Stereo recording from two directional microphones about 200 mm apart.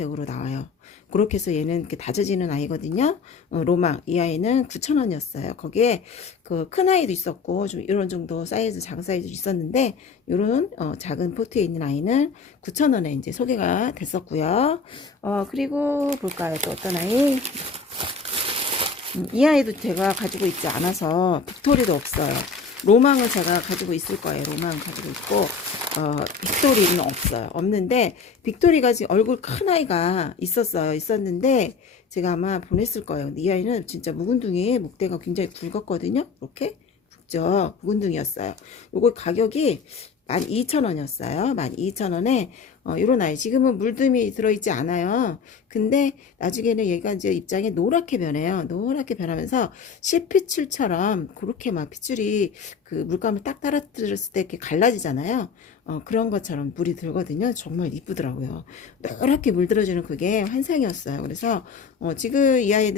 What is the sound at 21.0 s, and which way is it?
Speech, 20° left (ahead or behind).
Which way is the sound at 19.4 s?
5° right (ahead or behind).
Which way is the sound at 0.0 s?
35° left (ahead or behind).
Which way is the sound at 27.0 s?
35° left (ahead or behind).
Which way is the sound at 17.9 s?
25° right (ahead or behind).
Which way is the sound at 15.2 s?
5° left (ahead or behind).